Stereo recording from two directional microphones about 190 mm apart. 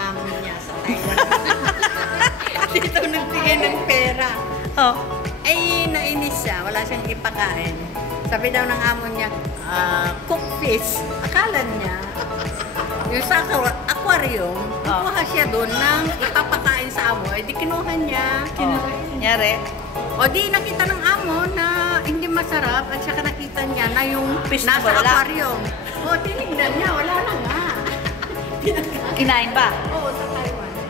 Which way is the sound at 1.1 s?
5° left (ahead or behind).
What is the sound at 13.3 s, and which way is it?
A woman's voice, 20° right (ahead or behind).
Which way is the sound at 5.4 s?
20° right (ahead or behind).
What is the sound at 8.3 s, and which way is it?
Speech, 10° right (ahead or behind).